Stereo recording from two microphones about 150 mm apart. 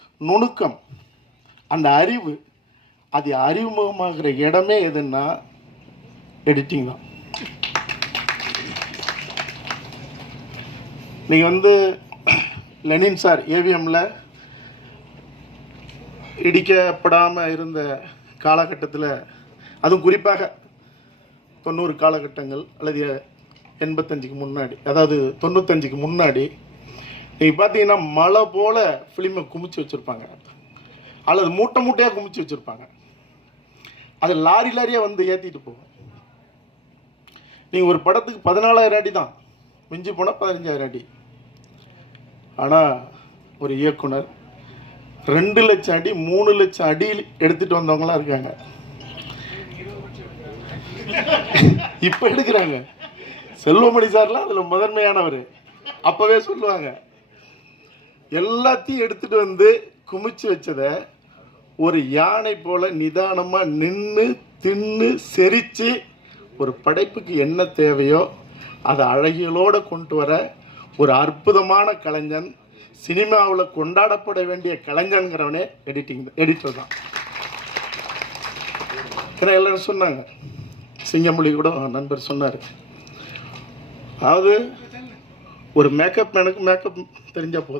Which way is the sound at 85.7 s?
50° left (ahead or behind).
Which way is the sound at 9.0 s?
35° left (ahead or behind).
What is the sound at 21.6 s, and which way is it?
A man's voice, 40° left (ahead or behind).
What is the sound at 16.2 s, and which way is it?
A man's voice, 45° left (ahead or behind).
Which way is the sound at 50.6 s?
35° left (ahead or behind).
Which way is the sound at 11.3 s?
30° left (ahead or behind).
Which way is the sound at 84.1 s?
40° left (ahead or behind).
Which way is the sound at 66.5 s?
35° left (ahead or behind).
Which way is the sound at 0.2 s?
35° left (ahead or behind).